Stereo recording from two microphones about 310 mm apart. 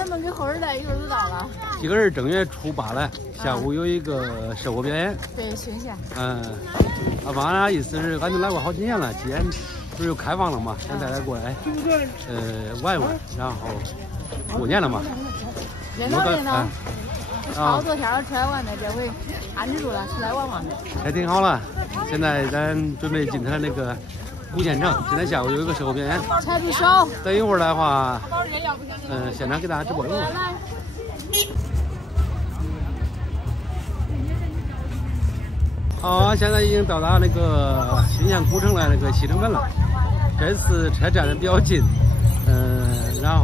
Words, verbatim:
咱们给后二代一会儿就到了。这个是正月初八来，下午有一个社火表演。对，新鲜。嗯，啊，妈妈意思是俺就来过好几年了，既然不是又开放了嘛，想带他过来，呃，玩一玩，然后过年了嘛。练到练到。好多天了出来玩的，这回按得住了，出来玩玩的。还挺好了。现在咱准备进他那个古县城，今天下午有一个社火表演。菜不少。等一会儿的话，嗯、呃，现场给大家直播一会儿。好，现在已经到达那个新县古城的那个西城门了。这次车站的比较近，嗯、呃，然后。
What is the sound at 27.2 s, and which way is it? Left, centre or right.
Speech, centre.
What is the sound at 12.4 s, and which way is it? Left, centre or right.
Speech, centre.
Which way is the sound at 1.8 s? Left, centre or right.
Centre.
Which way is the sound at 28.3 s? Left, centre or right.
Centre.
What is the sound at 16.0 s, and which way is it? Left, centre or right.
Speech, centre.